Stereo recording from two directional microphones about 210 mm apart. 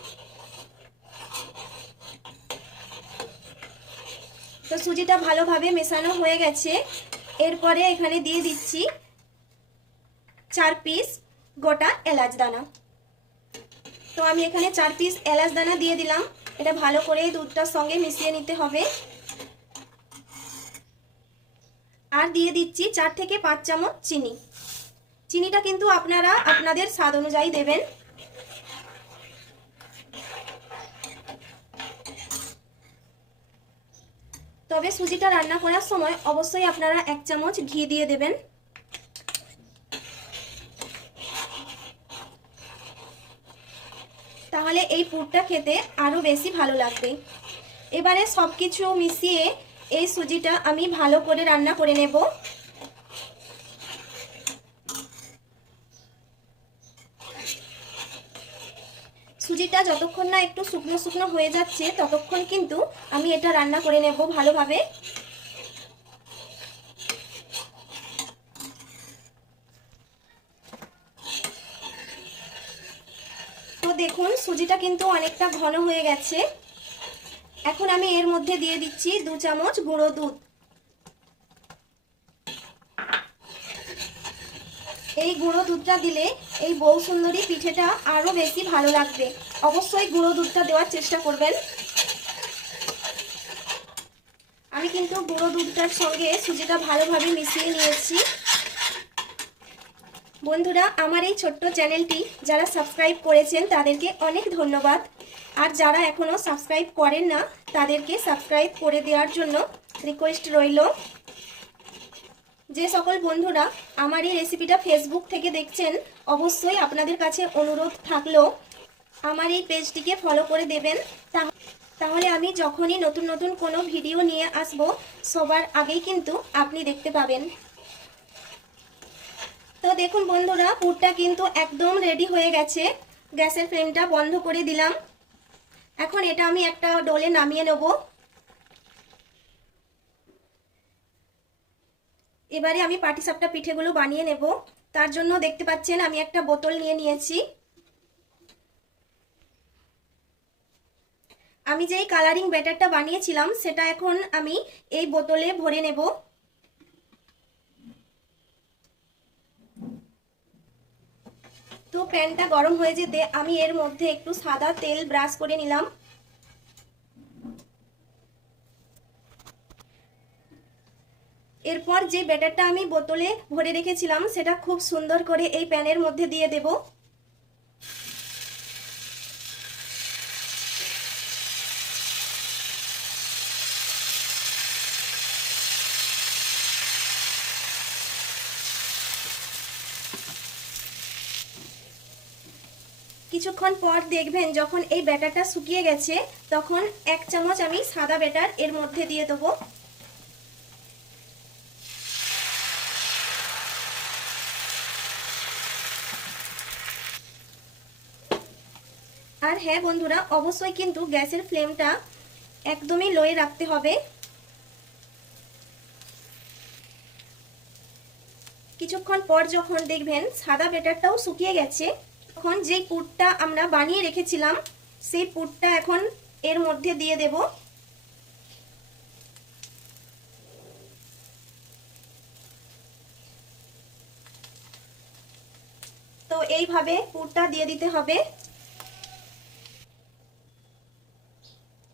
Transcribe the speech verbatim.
তো সুজিটা ভালোভাবে মেশানো হয়ে গেছে। এরপরে এখানে দিয়ে দিচ্ছি চার পিস গোটা এলাচ দানা। তো আমি এখানে চার পিস এলাচ দানা দিয়ে দিলাম। এটা ভালো করে দুধটার সঙ্গে মিশিয়ে নিতে হবে। আর দিয়ে দিচ্ছি চার থেকে পাঁচ চামচ চিনি। চিনিটা কিন্তু আপনারা আপনাদের স্বাদ অনুযায়ী দেবেন। তবে সুজিটা রান্না করার সময় অবশ্যই আপনারা এক চামচ ঘি দিয়ে দেবেন। তাহলে এই পুরটা খেতে আরো বেশি ভালো লাগবে। এবারে সবকিছু মিশিয়ে এই সুজিটা আমি ভালো করে রান্না করে নেব। সুজিটা যতক্ষণ না একটু শুকনো শুকনো হয়ে যাচ্ছে ততক্ষণ কিন্তু আমি এটা রান্না করে নেব ভালোভাবে। তো দেখুন সুজিটা কিন্তু অনেকটা ঘন হয়ে গেছে। এখন আমি এর মধ্যে দিয়ে দিচ্ছি দু চামচ গুঁড়ো দুধ। এই গুঁড়ো দুধটা দিলে এই বউ সুন্দরী পিঠেটা আরো বেশি ভালো লাগবে। অবশ্যই গুঁড়ো দুধটা দেওয়ার চেষ্টা করবেন। আমি কিন্তু গুঁড়ো দুধটার সঙ্গে সুজিটা ভালোভাবে মিশিয়ে নিয়েছি। বন্ধুরা, আমার এই ছোট্ট চ্যানেলটি যারা সাবস্ক্রাইব করেছেন তাদেরকে অনেক ধন্যবাদ। আর যারা এখনো সাবস্ক্রাইব করেন না তাদেরকে সাবস্ক্রাইব করে দেওয়ার জন্য রিকোয়েস্ট রইল। যে সকল বন্ধুরা আমার এই রেসিপিটা ফেসবুক থেকে দেখছেন অবশ্যই আপনাদের কাছে অনুরোধ থাকলো আমার এই পেজটিকে ফলো করে দেবেন। তাহলে আমি যখনই নতুন নতুন কোনো ভিডিও নিয়ে আসব সবার আগেই কিন্তু আপনি দেখতে পাবেন। তো দেখুন বন্ধুরা, পুরটা কিন্তু একদম রেডি হয়ে গেছে। গ্যাসের ফ্লেমটা বন্ধ করে দিলাম। এখন এটা আমি একটা ডোলে নামিয়ে নেব। এবারে আমি পাটিসাপটা পিঠেগুলো বানিয়ে নেব। তার জন্য দেখতে পাচ্ছেন আমি একটা বোতল নিয়ে নিয়েছি। আমি যেই কালারিং ব্যাটারটা বানিয়েছিলাম সেটা এখন আমি এই বোতলে ভরে নেব। তো প্যানটা গরম হয়ে যেতে আমি এর মধ্যে একটু সাদা তেল ব্রাশ করে নিলাম। এরপর যে ব্যাটারটা আমি বোতলে ভরে রেখেছিলাম সেটা খুব সুন্দর করে এই প্যানের মধ্যে দিয়ে দেব। কিছুক্ষণ পর দেখবেন যখন এই ব্যাটারটা শুকিয়ে গেছে তখন এক চামচ আমি সাদা ব্যাটার এর মধ্যে দিয়ে দেবো। আর হ্যাঁ বন্ধুরা, অবশ্যই কিন্তু গ্যাসের ফ্লেমটা একদমই লোয়ে রাখতে হবে। কিছুক্ষণ পর যখন দেখবেন সাদা ব্যাটারটাও শুকিয়ে গেছে তখন যে পুরটা আমরা বানিয়ে রেখেছিলাম সেই পুরটা এখন এর মধ্যে দিয়ে দেব। তো এইভাবে পুরটা দিয়ে দিতে হবে।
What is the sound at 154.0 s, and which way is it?
A woman's voice, 40° right (ahead or behind).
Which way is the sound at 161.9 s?
35° right (ahead or behind).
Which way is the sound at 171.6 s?
35° right (ahead or behind).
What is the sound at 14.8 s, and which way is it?
A woman's voice, 35° right (ahead or behind).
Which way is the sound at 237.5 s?
35° right (ahead or behind).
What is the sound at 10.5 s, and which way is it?
A woman's voice, 40° right (ahead or behind).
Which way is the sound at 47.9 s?
40° right (ahead or behind).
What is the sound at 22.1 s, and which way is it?
A woman's voice, 35° right (ahead or behind).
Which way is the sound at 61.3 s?
40° right (ahead or behind).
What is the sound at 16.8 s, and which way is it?
A woman's voice, 35° right (ahead or behind).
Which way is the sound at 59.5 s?
40° right (ahead or behind).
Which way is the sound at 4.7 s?
35° right (ahead or behind).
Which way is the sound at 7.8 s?
40° right (ahead or behind).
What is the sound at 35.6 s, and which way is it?
A woman's voice, 40° right (ahead or behind).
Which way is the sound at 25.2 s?
40° right (ahead or behind).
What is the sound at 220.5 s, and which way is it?
A woman's voice, 45° right (ahead or behind).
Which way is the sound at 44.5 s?
40° right (ahead or behind).